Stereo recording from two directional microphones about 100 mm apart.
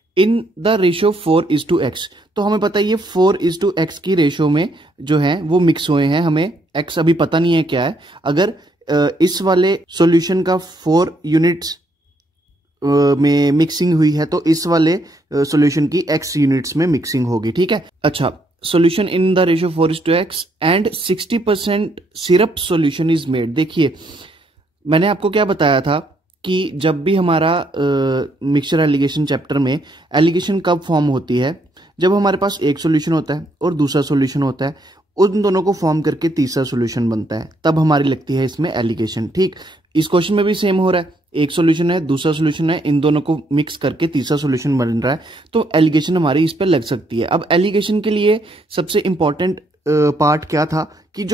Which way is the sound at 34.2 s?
40° right (ahead or behind).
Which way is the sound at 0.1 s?
60° right (ahead or behind).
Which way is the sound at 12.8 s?
40° right (ahead or behind).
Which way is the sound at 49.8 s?
30° right (ahead or behind).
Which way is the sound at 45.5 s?
60° right (ahead or behind).